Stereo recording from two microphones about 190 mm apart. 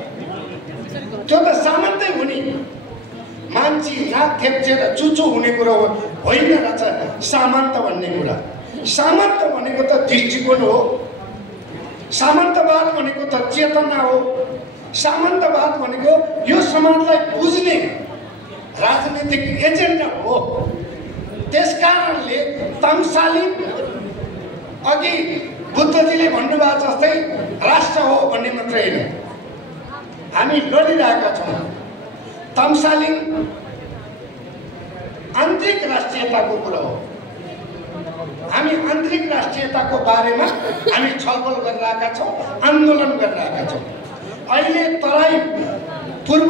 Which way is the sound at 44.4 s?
35° right (ahead or behind).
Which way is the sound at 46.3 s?
35° right (ahead or behind).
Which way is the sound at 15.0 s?
35° right (ahead or behind).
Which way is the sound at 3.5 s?
35° right (ahead or behind).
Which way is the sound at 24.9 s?
40° right (ahead or behind).